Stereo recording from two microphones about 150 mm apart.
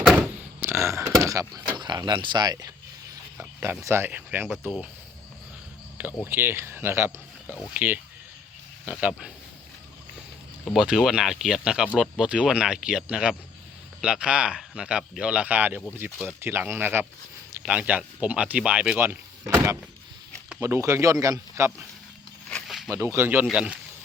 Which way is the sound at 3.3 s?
15° right (ahead or behind).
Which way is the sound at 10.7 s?
5° right (ahead or behind).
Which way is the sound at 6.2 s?
15° right (ahead or behind).